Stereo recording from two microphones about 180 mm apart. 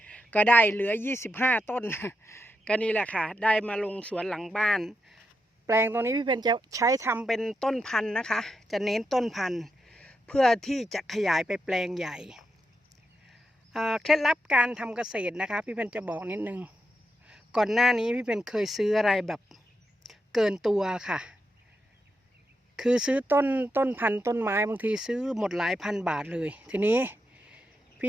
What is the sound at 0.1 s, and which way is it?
Speech, 10° left (ahead or behind).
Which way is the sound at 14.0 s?
Centre (ahead or behind).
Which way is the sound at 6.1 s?
25° right (ahead or behind).